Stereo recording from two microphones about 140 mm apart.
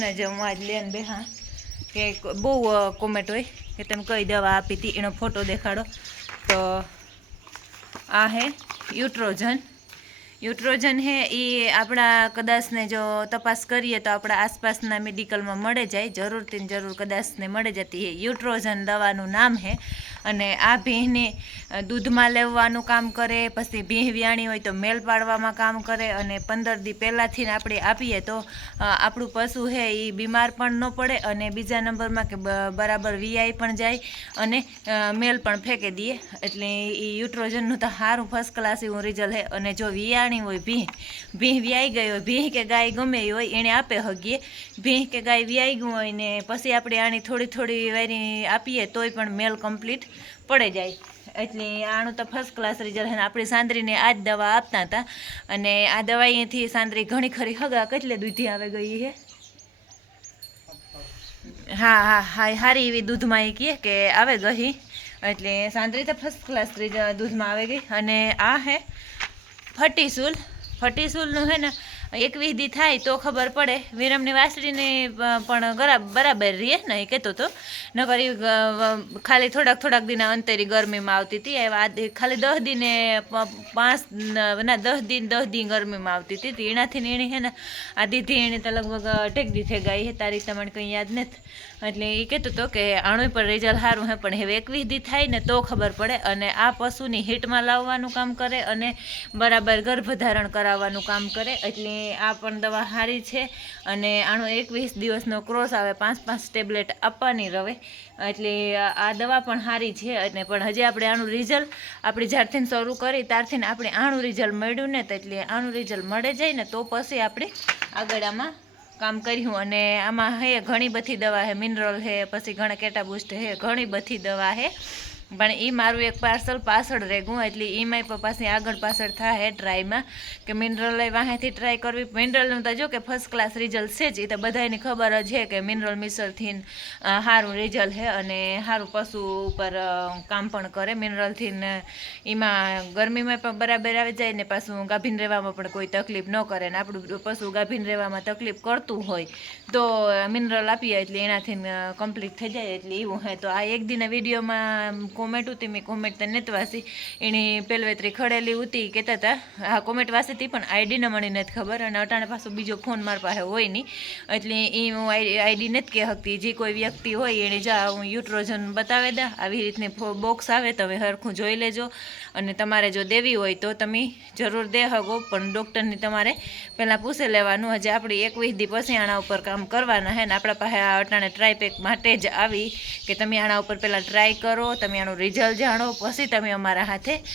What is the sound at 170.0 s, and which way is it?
Speech, 20° right (ahead or behind).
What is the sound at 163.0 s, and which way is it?
Speech, 20° right (ahead or behind).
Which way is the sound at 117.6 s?
10° left (ahead or behind).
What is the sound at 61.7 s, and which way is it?
A woman's voice, 15° left (ahead or behind).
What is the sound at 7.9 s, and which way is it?
A woman's voice, 10° right (ahead or behind).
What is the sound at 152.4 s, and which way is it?
Speech, centre (ahead or behind).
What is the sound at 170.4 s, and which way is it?
Speech, centre (ahead or behind).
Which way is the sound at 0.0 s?
Centre (ahead or behind).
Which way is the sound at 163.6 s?
Centre (ahead or behind).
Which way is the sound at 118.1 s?
5° right (ahead or behind).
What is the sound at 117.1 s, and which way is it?
A woman's voice, 5° right (ahead or behind).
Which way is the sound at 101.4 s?
10° right (ahead or behind).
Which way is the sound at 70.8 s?
10° right (ahead or behind).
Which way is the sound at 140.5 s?
10° right (ahead or behind).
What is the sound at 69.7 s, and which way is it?
A woman's voice, 5° right (ahead or behind).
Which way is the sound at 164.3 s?
Centre (ahead or behind).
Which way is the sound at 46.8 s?
Centre (ahead or behind).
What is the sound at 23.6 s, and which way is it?
Speech, centre (ahead or behind).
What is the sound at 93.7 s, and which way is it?
A woman's voice, 5° right (ahead or behind).